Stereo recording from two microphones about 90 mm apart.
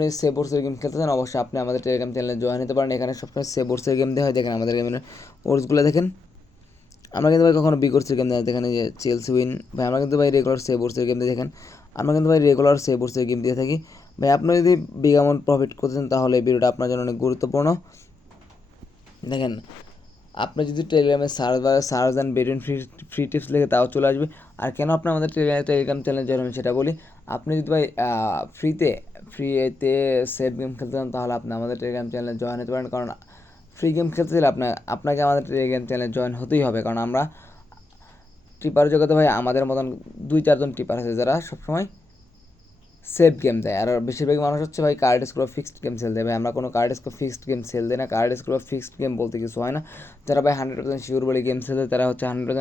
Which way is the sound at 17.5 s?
35° left (ahead or behind).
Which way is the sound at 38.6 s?
25° left (ahead or behind).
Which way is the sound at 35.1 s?
30° left (ahead or behind).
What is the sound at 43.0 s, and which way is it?
Speech, 25° left (ahead or behind).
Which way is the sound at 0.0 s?
40° left (ahead or behind).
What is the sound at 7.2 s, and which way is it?
Speech, 40° left (ahead or behind).